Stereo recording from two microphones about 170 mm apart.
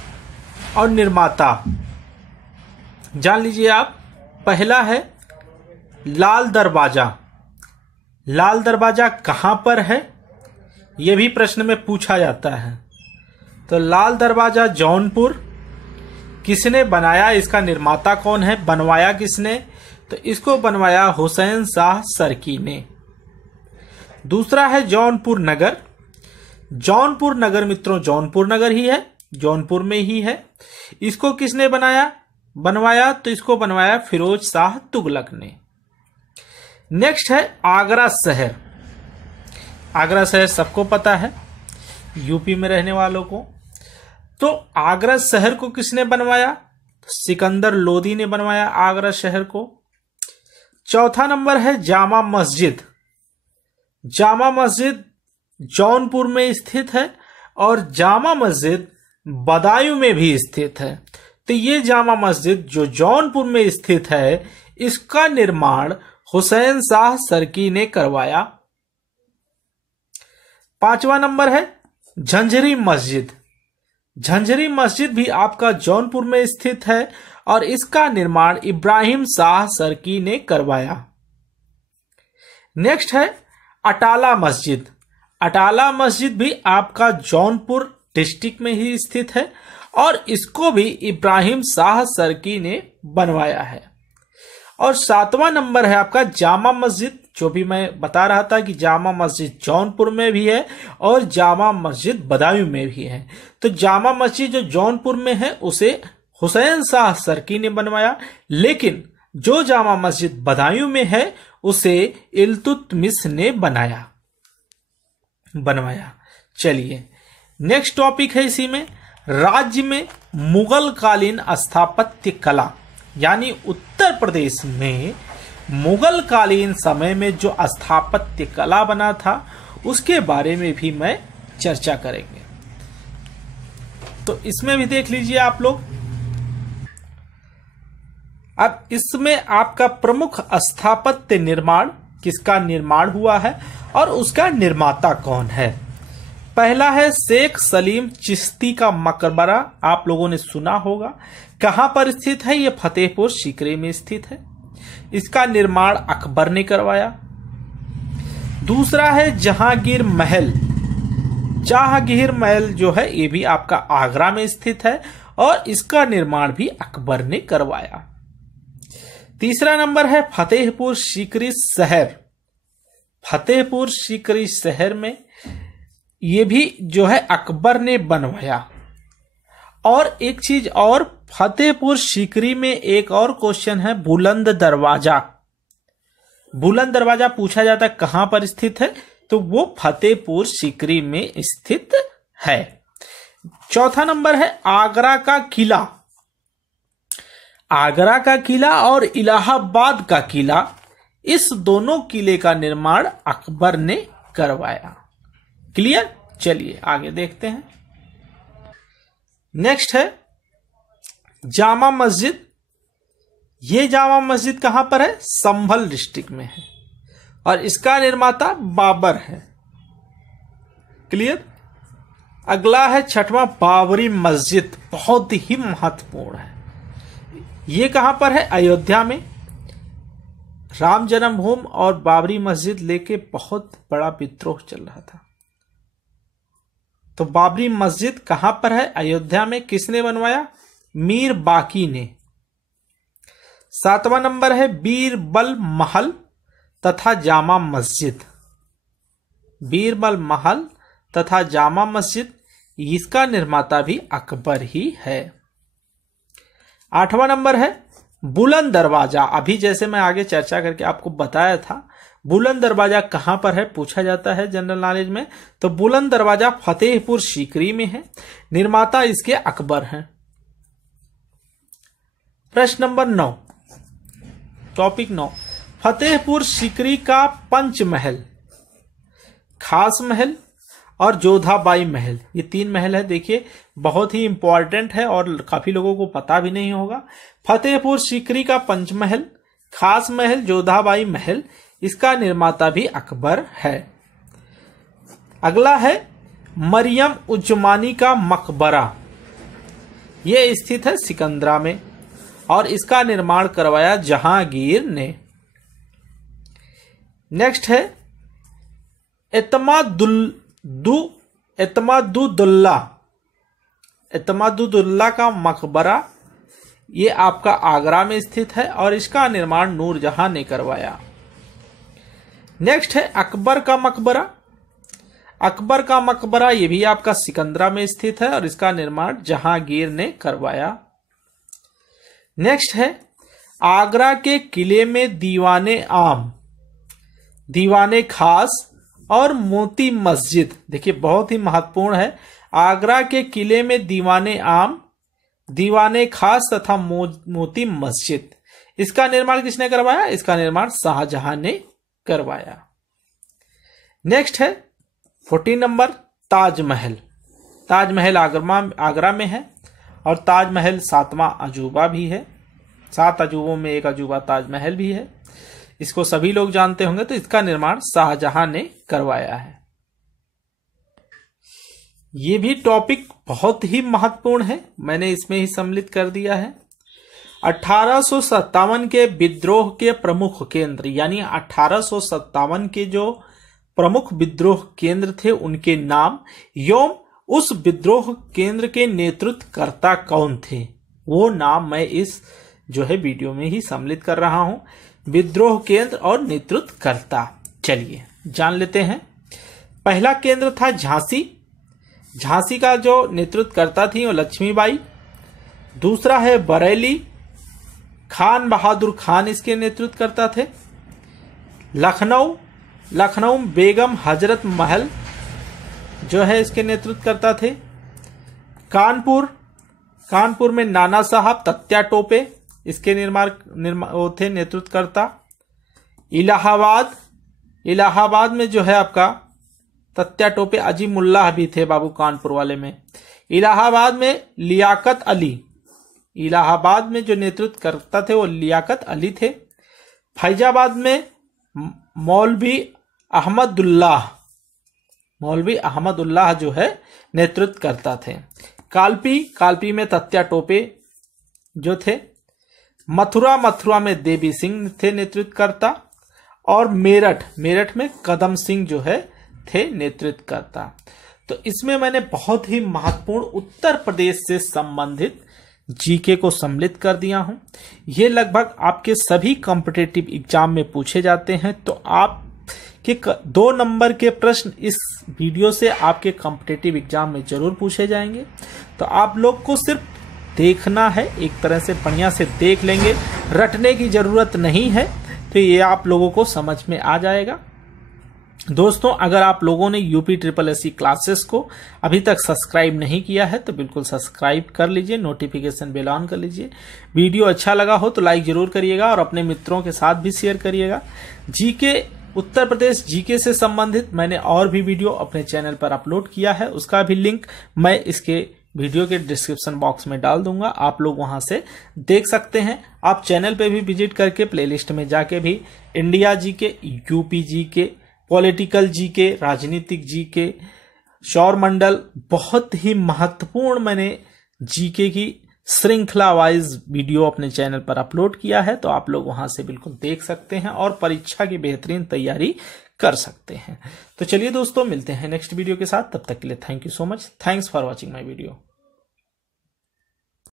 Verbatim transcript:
और निर्माता जान लीजिए आप। पहला है लाल दरवाजा। लाल दरवाजा कहां पर है, यह भी प्रश्न में पूछा जाता है। तो लाल दरवाजा जौनपुर। किसने बनाया, इसका निर्माता कौन है, बनवाया किसने, तो इसको बनवाया हुसैन शाह सरकी ने। दूसरा है जौनपुर नगर। जौनपुर नगर मित्रों जौनपुर नगर ही है, जौनपुर में ही है। इसको किसने बनाया बनवाया, तो इसको बनवाया फिरोज शाह तुगलक ने। नेक्स्ट है आगरा शहर। आगरा शहर सबको पता है, यूपी में रहने वालों को। तो आगरा शहर को किसने बनवाया, सिकंदर लोदी ने बनवाया आगरा शहर को। चौथा नंबर है जामा मस्जिद। जामा मस्जिद जौनपुर में स्थित है और जामा मस्जिद बदायूं में भी स्थित है। तो ये जामा मस्जिद जो जौनपुर में स्थित है, इसका निर्माण हुसैन शाह सरकी ने करवाया। पांचवा नंबर है झंझरी मस्जिद। झंझरी मस्जिद भी आपका जौनपुर में स्थित है और इसका निर्माण इब्राहिम शाह सरकी ने करवाया। नेक्स्ट है अटाला मस्जिद। अटाला मस्जिद भी आपका जौनपुर डिस्ट्रिक्ट में ही स्थित है और इसको भी इब्राहिम शाह सरकी ने बनवाया है। और सातवां नंबर है आपका जामा मस्जिद, जो भी मैं बता रहा था कि जामा मस्जिद जौनपुर में भी है और जामा मस्जिद बदायूं में भी है। तो जामा मस्जिद जो जौनपुर में है उसे हुसैन शाह सरकी ने बनवाया, लेकिन जो जामा मस्जिद बदायूं में है उसे इल्तुतमिश ने बनाया बनवाया। चलिए नेक्स्ट टॉपिक है इसी में, राज्य में मुगल कालीन स्थापत्य कला। यानी उत्तर प्रदेश में मुगल कालीन समय में जो स्थापत्य कला बना था उसके बारे में भी मैं चर्चा करेंगे। तो इसमें भी देख लीजिए आप लोग। अब इसमें आपका प्रमुख स्थापत्य निर्माण किसका निर्माण हुआ है और उसका निर्माता कौन है। पहला है शेख सलीम चिश्ती का मकबरा, आप लोगों ने सुना होगा। कहां पर स्थित है, यह फतेहपुर सीकरी में स्थित है। इसका निर्माण अकबर ने करवाया। दूसरा है जहांगीर महल। जहांगीर महल जो है ये भी आपका आगरा में स्थित है और इसका निर्माण भी अकबर ने करवाया। तीसरा नंबर है फतेहपुर सीकरी शहर। फतेहपुर सीकरी शहर में ये भी जो है अकबर ने बनवाया। और एक चीज और, फतेहपुर सीकरी में एक और क्वेश्चन है बुलंद दरवाजा। बुलंद दरवाजा पूछा जाता है कहां पर स्थित है, तो वो फतेहपुर सीकरी में स्थित है। चौथा नंबर है आगरा का किला। आगरा का किला और इलाहाबाद का किला, इस दोनों किले का निर्माण अकबर ने करवाया। क्लियर। चलिए आगे देखते हैं। नेक्स्ट है जामा मस्जिद। ये जामा मस्जिद कहां पर है, संभल डिस्ट्रिक्ट में है और इसका निर्माता बाबर है। क्लियर। अगला है छठवां बाबरी मस्जिद, बहुत ही महत्वपूर्ण है। ये कहां पर है, अयोध्या में। राम जन्मभूमि और बाबरी मस्जिद लेके बहुत बड़ा विद्रोह चल रहा था। तो बाबरी मस्जिद कहां पर है, अयोध्या में। किसने बनवाया, मीर बाकी ने। सातवां नंबर है बीरबल महल तथा जामा मस्जिद। बीरबल महल तथा जामा मस्जिद, इसका निर्माता भी अकबर ही है। आठवां नंबर है बुलंद दरवाजा। अभी जैसे मैं आगे चर्चा करके आपको बताया था, बुलंद दरवाजा कहां पर है पूछा जाता है जनरल नॉलेज में। तो बुलंद दरवाजा फतेहपुर सीकरी में है, निर्माता इसके अकबर हैं। प्रश्न नंबर नौ, टॉपिक नौ, फतेहपुर सीकरी का पंचमहल, खास महल और जोधाबाई महल, ये तीन महल है। देखिए बहुत ही इंपॉर्टेंट है और काफी लोगों को पता भी नहीं होगा। फतेहपुर सीकरी का पंचमहल, खास महल, जोधाबाई महल, इसका निर्माता भी अकबर है। अगला है मरियम उज्जमानी का मकबरा, यह स्थित है सिकंदरा में और इसका निर्माण करवाया जहांगीर ने। नेक्स्ट है एतमादुद्दु एतमादुद्दौला एतमादुद्दौला का मकबरा, ये आपका आगरा में स्थित है और इसका निर्माण नूरजहां ने करवाया। नेक्स्ट है अकबर का मकबरा, अकबर का मकबरा ये भी आपका सिकंदरा में स्थित है और इसका निर्माण जहांगीर ने करवाया। नेक्स्ट है आगरा के किले में दीवाने आम, दीवाने खास और मोती मस्जिद, देखिए बहुत ही महत्वपूर्ण है। आगरा के किले में दीवाने आम, दीवाने खास तथा मो, मोती मस्जिद, इसका निर्माण किसने करवाया? इसका निर्माण शाहजहां ने करवाया। नेक्स्ट है फोर्टीन नंबर, ताजमहल। ताजमहल आगरा आगरा में है और ताजमहल सातवां अजूबा भी है, सात अजूबों में एक अजूबा ताजमहल भी है, इसको सभी लोग जानते होंगे। तो इसका निर्माण शाहजहां ने करवाया है। ये भी टॉपिक बहुत ही महत्वपूर्ण है, मैंने इसमें ही सम्मिलित कर दिया है। अठारह सौ सत्तावन के विद्रोह के प्रमुख केंद्र, यानी अठारह सौ सत्तावन के जो प्रमुख विद्रोह केंद्र थे उनके नाम एवं उस विद्रोह केंद्र के नेतृत्वकर्ता कौन थे, वो नाम मैं इस जो है वीडियो में ही सम्मिलित कर रहा हूं। विद्रोह केंद्र और नेतृत्वकर्ता, चलिए जान लेते हैं। पहला केंद्र था झांसी, झांसी का जो नेतृत्वकर्ता थी वो लक्ष्मीबाई। दूसरा है बरेली, खान बहादुर खान इसके नेतृत्वकर्ता थे। लखनऊ, लखनऊ बेगम हजरत महल जो है इसके नेतृत्वकर्ता थे। कानपुर, कानपुर में नाना साहब तत्या टोपे इसके निर्माण निर्माण थे नेतृत्वकर्ता। इलाहाबाद, इलाहाबाद में जो है आपका तत्या टोपे, अजीमुल्लाह भी थे बाबू कानपुर वाले में। इलाहाबाद में लियाकत अली, इलाहाबाद में जो नेतृत्वकर्ता थे वो लियाकत अली थे। फैजाबाद में मौलवी अहमदुल्लाह, मौलवी अहमदुल्लाह जो है नेतृत्वकर्ता थे। कालपी, कालपी में तत्या टोपे जो थे। मथुरा, मथुरा में देवी सिंह थे नेतृत्वकर्ता। और मेरठ, मेरठ में कदम सिंह जो है थे नेतृत्वकर्ता। तो इसमें मैंने बहुत ही महत्वपूर्ण उत्तर प्रदेश से संबंधित जीके को सम्मिलित कर दिया हूं। ये लगभग आपके सभी कॉम्पिटिटिव एग्जाम में पूछे जाते हैं, तो आप के दो नंबर के प्रश्न इस वीडियो से आपके कॉम्पिटिटिव एग्जाम में जरूर पूछे जाएंगे। तो आप लोग को सिर्फ देखना है, एक तरह से बढ़िया से देख लेंगे, रटने की जरूरत नहीं है, तो ये आप लोगों को समझ में आ जाएगा। दोस्तों, अगर आप लोगों ने यूपी ट्रिपल एससी क्लासेस को अभी तक सब्सक्राइब नहीं किया है तो बिल्कुल सब्सक्राइब कर लीजिए, नोटिफिकेशन बेल ऑन कर लीजिए। वीडियो अच्छा लगा हो तो लाइक जरूर करिएगा और अपने मित्रों के साथ भी शेयर करिएगा। जीके, उत्तर प्रदेश जीके से संबंधित मैंने और भी वीडियो अपने चैनल पर अपलोड किया है, उसका भी लिंक मैं इसके वीडियो के डिस्क्रिप्शन बॉक्स में डाल दूंगा, आप लोग वहां से देख सकते हैं। आप चैनल पे भी विजिट करके प्लेलिस्ट में जाके भी India GK, UP GK, political GK, राजनीतिक जीके, सौर मंडल, बहुत ही महत्वपूर्ण मैंने जीके की श्रृंखला वाइज वीडियो अपने चैनल पर अपलोड किया है, तो आप लोग वहां से बिल्कुल देख सकते हैं और परीक्षा की बेहतरीन तैयारी कर सकते हैं। तो चलिए दोस्तों, मिलते हैं नेक्स्ट वीडियो के साथ, तब तक के लिए thank you so much, thanks for watching my video.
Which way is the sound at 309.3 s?
5° right (ahead or behind).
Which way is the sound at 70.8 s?
5° right (ahead or behind).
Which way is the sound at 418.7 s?
10° right (ahead or behind).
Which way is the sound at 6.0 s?
5° right (ahead or behind).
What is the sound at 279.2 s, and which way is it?
Speech, 10° right (ahead or behind).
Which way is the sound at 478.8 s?
5° right (ahead or behind).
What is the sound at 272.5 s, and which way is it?
Speech, 5° right (ahead or behind).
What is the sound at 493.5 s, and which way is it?
Speech, 5° right (ahead or behind).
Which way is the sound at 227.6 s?
5° right (ahead or behind).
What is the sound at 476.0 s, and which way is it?
Speech, 10° right (ahead or behind).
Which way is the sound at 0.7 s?
5° right (ahead or behind).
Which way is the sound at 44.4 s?
5° right (ahead or behind).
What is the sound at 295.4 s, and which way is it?
Speech, 5° right (ahead or behind).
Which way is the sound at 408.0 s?
5° right (ahead or behind).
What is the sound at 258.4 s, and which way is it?
Speech, 5° right (ahead or behind).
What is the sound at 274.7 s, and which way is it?
Speech, 5° right (ahead or behind).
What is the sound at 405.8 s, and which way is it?
Speech, 10° right (ahead or behind).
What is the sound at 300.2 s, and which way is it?
Speech, 5° right (ahead or behind).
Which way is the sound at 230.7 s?
5° right (ahead or behind).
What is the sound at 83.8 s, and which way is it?
Speech, 5° right (ahead or behind).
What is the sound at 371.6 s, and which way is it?
Speech, 5° right (ahead or behind).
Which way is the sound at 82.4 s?
5° right (ahead or behind).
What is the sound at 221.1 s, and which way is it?
Speech, centre (ahead or behind).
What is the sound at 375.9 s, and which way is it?
Speech, 5° right (ahead or behind).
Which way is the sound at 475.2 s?
15° left (ahead or behind).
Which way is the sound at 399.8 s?
5° right (ahead or behind).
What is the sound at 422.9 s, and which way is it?
Speech, 5° right (ahead or behind).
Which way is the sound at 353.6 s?
5° right (ahead or behind).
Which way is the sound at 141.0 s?
5° right (ahead or behind).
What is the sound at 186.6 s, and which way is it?
Speech, 5° right (ahead or behind).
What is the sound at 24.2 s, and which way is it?
Speech, 5° right (ahead or behind).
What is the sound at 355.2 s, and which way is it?
Speech, 5° right (ahead or behind).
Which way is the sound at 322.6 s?
5° right (ahead or behind).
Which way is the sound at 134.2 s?
Centre (ahead or behind).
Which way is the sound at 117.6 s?
Centre (ahead or behind).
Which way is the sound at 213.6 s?
5° right (ahead or behind).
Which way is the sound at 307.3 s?
5° right (ahead or behind).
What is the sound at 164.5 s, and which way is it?
Speech, 5° right (ahead or behind).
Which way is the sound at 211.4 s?
5° right (ahead or behind).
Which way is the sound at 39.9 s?
5° right (ahead or behind).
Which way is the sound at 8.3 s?
5° right (ahead or behind).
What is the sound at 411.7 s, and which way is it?
Speech, 5° right (ahead or behind).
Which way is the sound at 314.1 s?
5° right (ahead or behind).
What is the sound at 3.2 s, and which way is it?
Speech, 5° right (ahead or behind).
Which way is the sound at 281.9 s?
10° right (ahead or behind).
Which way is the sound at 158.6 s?
5° right (ahead or behind).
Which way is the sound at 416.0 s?
5° right (ahead or behind).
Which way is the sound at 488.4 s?
10° right (ahead or behind).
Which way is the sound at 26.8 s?
10° right (ahead or behind).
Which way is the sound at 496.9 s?
10° left (ahead or behind).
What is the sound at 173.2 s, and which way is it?
Speech, 5° right (ahead or behind).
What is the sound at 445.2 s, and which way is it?
Speech, 5° right (ahead or behind).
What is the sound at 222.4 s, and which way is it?
Speech, 5° right (ahead or behind).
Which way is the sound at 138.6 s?
5° right (ahead or behind).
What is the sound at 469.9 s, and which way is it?
Speech, centre (ahead or behind).